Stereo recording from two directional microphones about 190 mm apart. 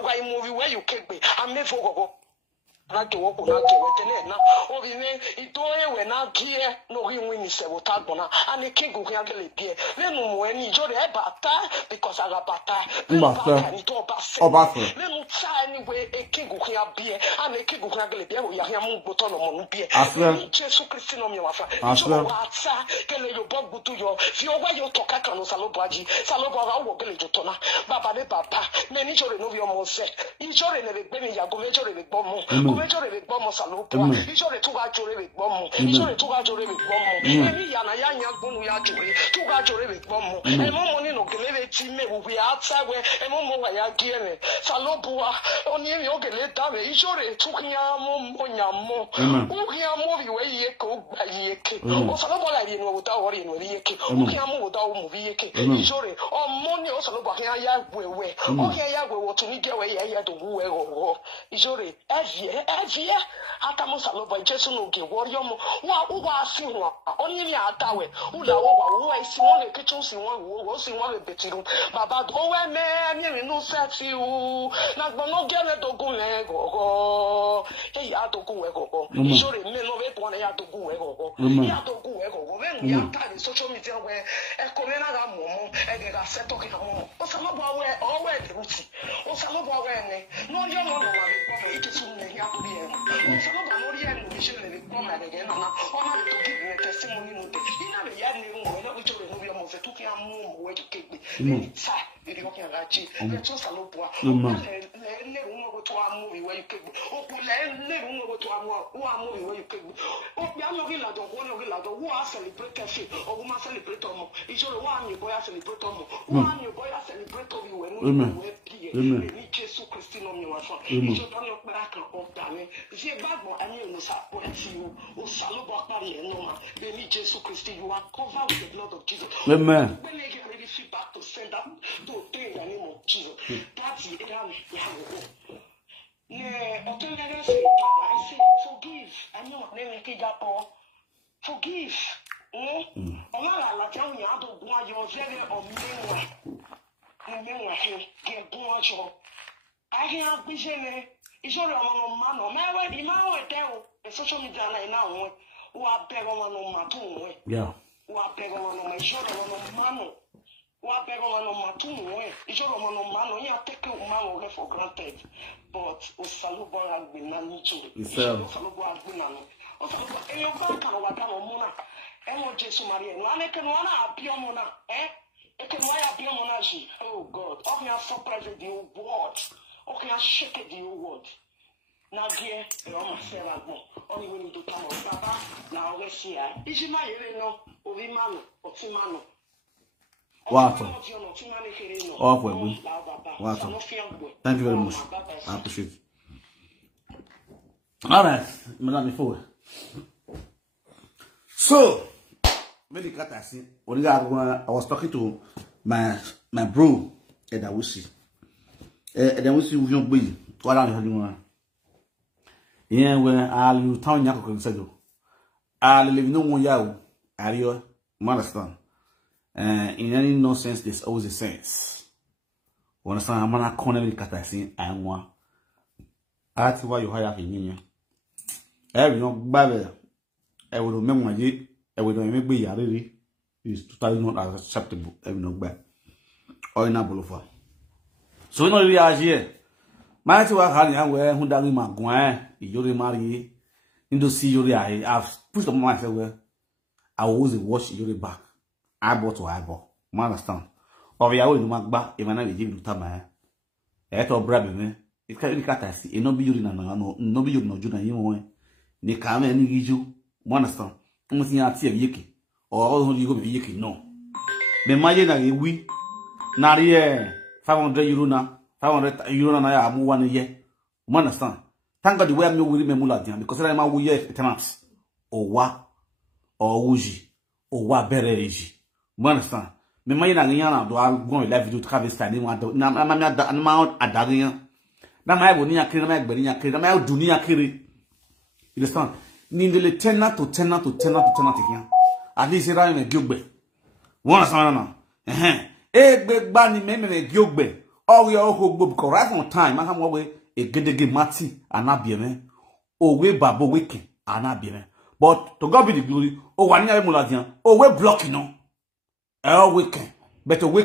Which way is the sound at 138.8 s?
40° left (ahead or behind).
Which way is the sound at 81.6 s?
40° left (ahead or behind).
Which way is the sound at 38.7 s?
50° left (ahead or behind).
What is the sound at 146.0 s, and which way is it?
A man's voice, 45° left (ahead or behind).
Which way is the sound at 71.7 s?
25° left (ahead or behind).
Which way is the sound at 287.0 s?
15° right (ahead or behind).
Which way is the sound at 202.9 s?
15° right (ahead or behind).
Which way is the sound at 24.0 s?
30° left (ahead or behind).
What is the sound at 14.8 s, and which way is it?
Speech, 35° left (ahead or behind).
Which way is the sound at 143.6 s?
40° left (ahead or behind).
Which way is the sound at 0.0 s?
35° left (ahead or behind).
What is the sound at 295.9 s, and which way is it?
A man's voice, 15° right (ahead or behind).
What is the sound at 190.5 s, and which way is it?
Speech, 5° right (ahead or behind).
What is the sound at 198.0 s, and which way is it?
Speech, centre (ahead or behind).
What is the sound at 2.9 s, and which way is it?
Speech, 30° left (ahead or behind).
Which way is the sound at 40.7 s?
40° left (ahead or behind).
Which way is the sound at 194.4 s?
Centre (ahead or behind).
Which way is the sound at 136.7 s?
40° left (ahead or behind).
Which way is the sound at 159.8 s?
50° left (ahead or behind).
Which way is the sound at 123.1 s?
40° left (ahead or behind).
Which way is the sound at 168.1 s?
45° left (ahead or behind).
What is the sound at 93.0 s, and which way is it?
Speech, 45° left (ahead or behind).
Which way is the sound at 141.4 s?
40° left (ahead or behind).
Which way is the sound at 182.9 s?
40° left (ahead or behind).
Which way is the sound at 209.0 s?
5° left (ahead or behind).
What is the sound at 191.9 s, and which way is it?
Speech, 10° right (ahead or behind).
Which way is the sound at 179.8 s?
45° left (ahead or behind).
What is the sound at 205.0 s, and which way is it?
Speech, centre (ahead or behind).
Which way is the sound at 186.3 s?
40° left (ahead or behind).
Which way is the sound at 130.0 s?
40° left (ahead or behind).